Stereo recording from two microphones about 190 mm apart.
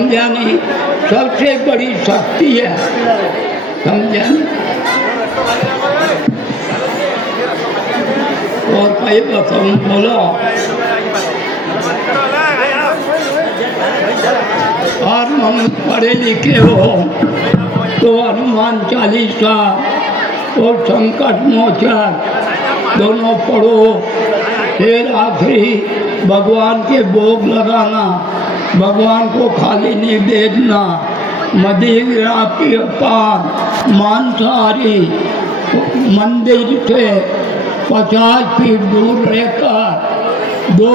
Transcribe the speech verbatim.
समझाने सबसे बड़ी शक्ति है, समझाने और कई बताऊं बोलो और हम पढ़े लिखे हो तो हनुमान चालीसा और संकट मोचन दोनों पढ़ो, फिर आखिरी भगवान के भोग लगाना, भगवान को खाली नहीं देना, मदिरा पान मांसाहारी मंदिर से पचास फीट दूर रहकर दो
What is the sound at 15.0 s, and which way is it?
A man's voice, 15° left (ahead or behind).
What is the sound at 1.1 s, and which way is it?
Speech, 5° right (ahead or behind).